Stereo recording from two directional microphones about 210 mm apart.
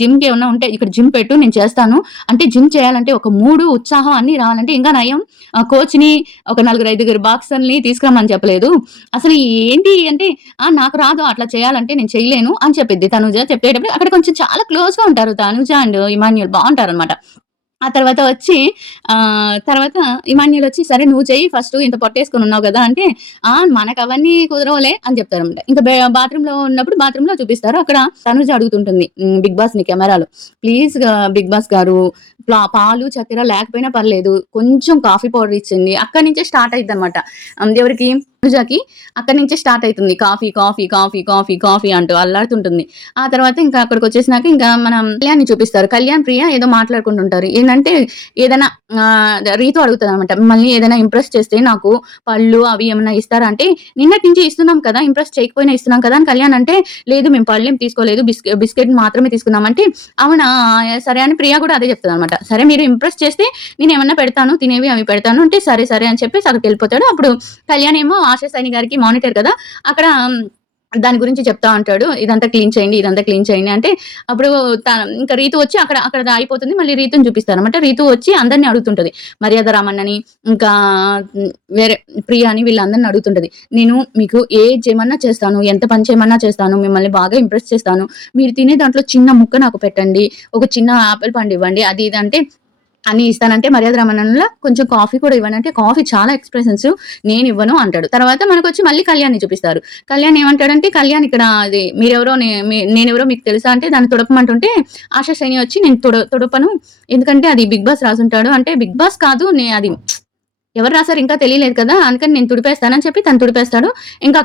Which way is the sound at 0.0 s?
30° left (ahead or behind).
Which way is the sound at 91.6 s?
25° left (ahead or behind).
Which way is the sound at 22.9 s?
25° left (ahead or behind).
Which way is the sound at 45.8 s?
20° left (ahead or behind).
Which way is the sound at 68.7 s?
20° left (ahead or behind).